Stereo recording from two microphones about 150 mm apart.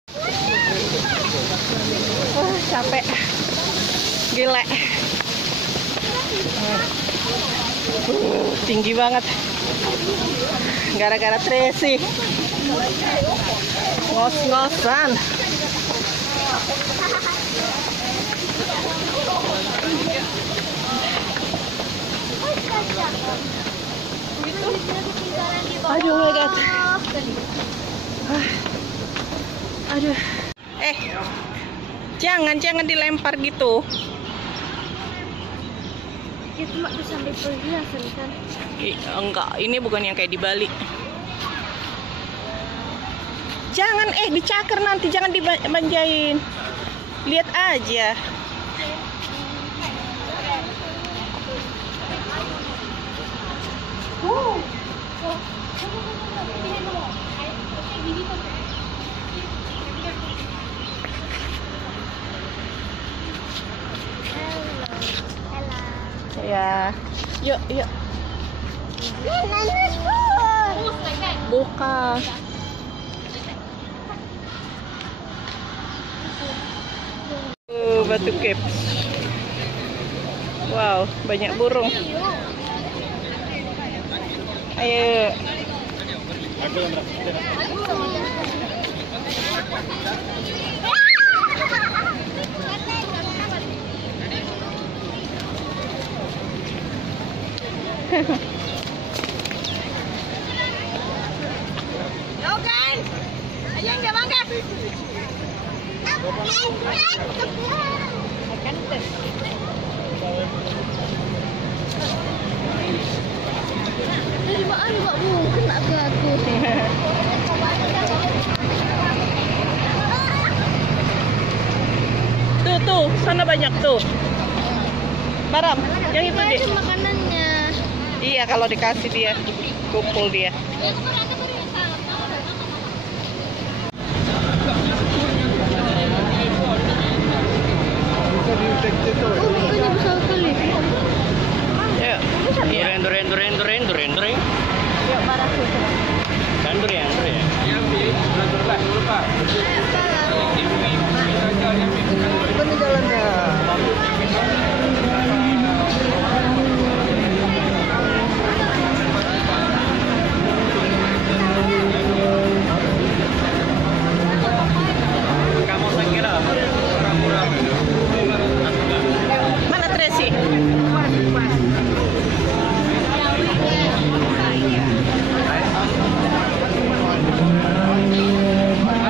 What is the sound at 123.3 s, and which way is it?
Speech, 5° left (ahead or behind).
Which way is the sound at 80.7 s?
Centre (ahead or behind).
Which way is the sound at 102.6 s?
30° right (ahead or behind).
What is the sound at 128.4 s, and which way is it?
Speech, 5° left (ahead or behind).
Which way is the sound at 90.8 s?
5° right (ahead or behind).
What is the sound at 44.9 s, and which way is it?
Speech, 20° left (ahead or behind).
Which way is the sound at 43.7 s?
20° left (ahead or behind).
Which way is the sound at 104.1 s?
5° right (ahead or behind).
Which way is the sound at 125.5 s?
Centre (ahead or behind).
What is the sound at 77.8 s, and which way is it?
Vehicle, 5° left (ahead or behind).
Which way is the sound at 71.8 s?
10° right (ahead or behind).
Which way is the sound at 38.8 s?
10° right (ahead or behind).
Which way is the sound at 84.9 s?
5° left (ahead or behind).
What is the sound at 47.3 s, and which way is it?
Speech, 15° left (ahead or behind).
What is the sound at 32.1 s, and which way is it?
Speech, centre (ahead or behind).